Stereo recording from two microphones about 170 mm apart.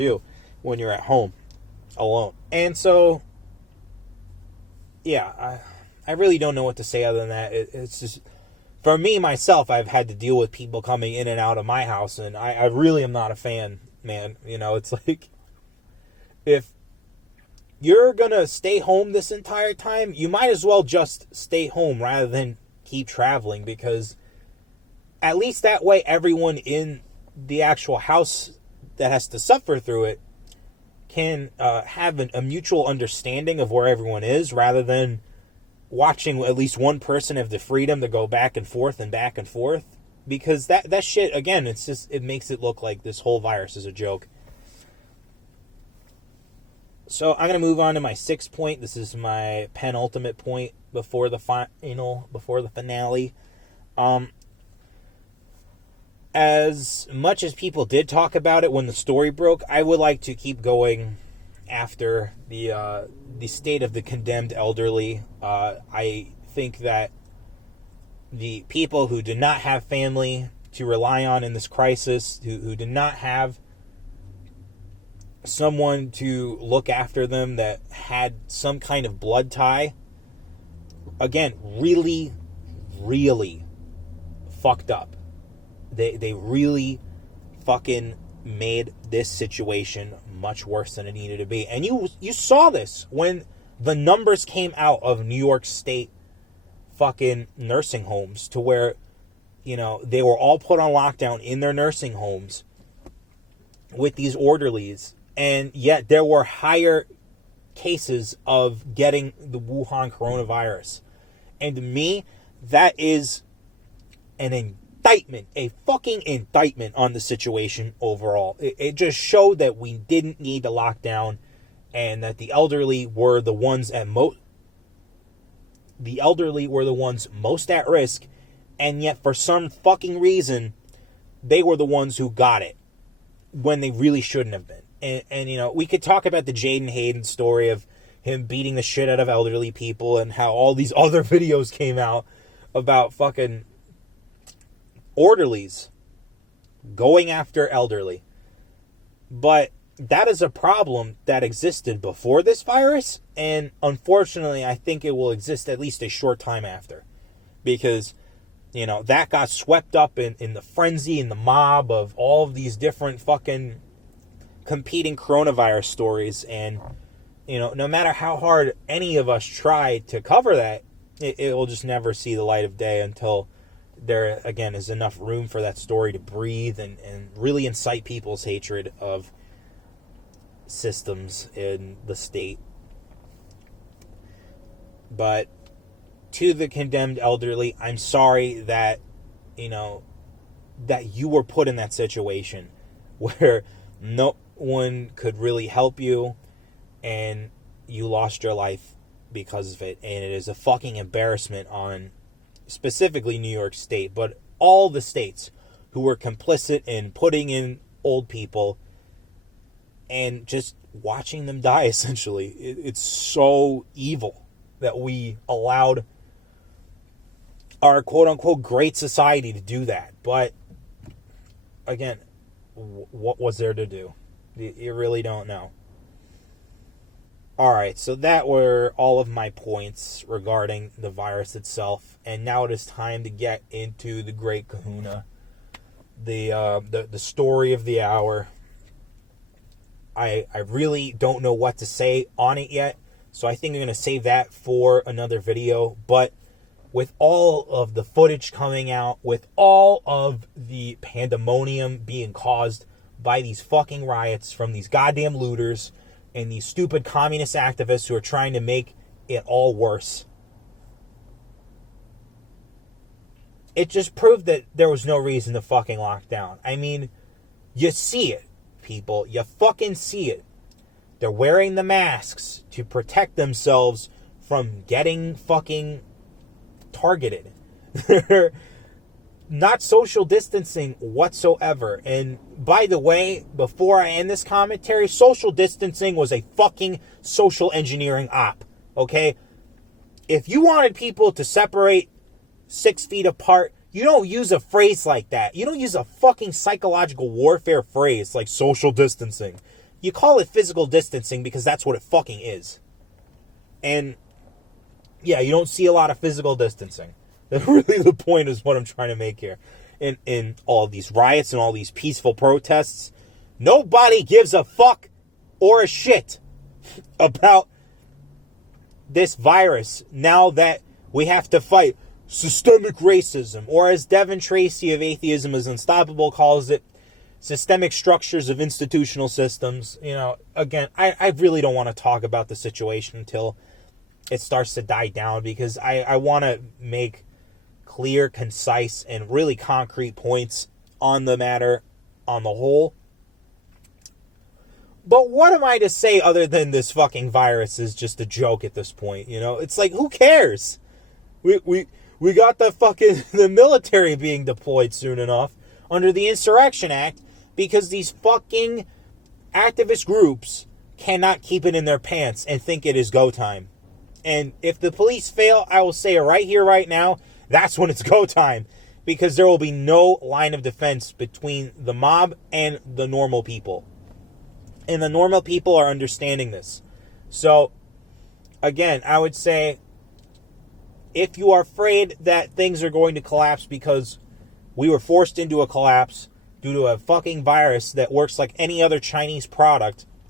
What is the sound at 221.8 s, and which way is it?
A man's voice, 55° right (ahead or behind).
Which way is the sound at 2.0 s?
50° right (ahead or behind).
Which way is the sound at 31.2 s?
50° right (ahead or behind).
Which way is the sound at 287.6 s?
45° right (ahead or behind).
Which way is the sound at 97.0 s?
50° right (ahead or behind).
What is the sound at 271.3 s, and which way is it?
Speech, 55° right (ahead or behind).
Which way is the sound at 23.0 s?
50° right (ahead or behind).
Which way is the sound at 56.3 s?
45° right (ahead or behind).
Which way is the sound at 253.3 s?
45° right (ahead or behind).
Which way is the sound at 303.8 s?
50° right (ahead or behind).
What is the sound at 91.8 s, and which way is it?
Speech, 50° right (ahead or behind).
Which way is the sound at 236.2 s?
50° right (ahead or behind).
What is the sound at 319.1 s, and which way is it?
A man's voice, 50° right (ahead or behind).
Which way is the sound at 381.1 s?
50° right (ahead or behind).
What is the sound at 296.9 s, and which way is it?
Speech, 55° right (ahead or behind).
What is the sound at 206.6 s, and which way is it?
Speech, 50° right (ahead or behind).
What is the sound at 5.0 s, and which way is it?
A man's voice, 45° right (ahead or behind).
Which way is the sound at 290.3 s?
55° right (ahead or behind).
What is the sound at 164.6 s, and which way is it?
Speech, 50° right (ahead or behind).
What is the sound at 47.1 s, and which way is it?
Speech, 50° right (ahead or behind).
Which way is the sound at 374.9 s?
50° right (ahead or behind).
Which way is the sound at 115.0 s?
45° right (ahead or behind).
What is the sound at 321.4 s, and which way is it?
Speech, 45° right (ahead or behind).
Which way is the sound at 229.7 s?
50° right (ahead or behind).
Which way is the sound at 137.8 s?
50° right (ahead or behind).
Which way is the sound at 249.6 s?
30° right (ahead or behind).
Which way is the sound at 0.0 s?
40° right (ahead or behind).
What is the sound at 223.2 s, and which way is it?
Speech, 50° right (ahead or behind).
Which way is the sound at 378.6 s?
45° right (ahead or behind).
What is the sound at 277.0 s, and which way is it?
Speech, 50° right (ahead or behind).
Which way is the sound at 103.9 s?
50° right (ahead or behind).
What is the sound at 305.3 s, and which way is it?
Speech, 50° right (ahead or behind).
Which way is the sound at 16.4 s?
50° right (ahead or behind).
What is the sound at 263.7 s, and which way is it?
Speech, 45° right (ahead or behind).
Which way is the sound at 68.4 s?
50° right (ahead or behind).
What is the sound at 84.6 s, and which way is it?
Speech, 45° right (ahead or behind).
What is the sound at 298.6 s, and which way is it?
Speech, 55° right (ahead or behind).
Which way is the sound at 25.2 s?
50° right (ahead or behind).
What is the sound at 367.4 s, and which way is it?
Speech, 50° right (ahead or behind).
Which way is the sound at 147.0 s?
50° right (ahead or behind).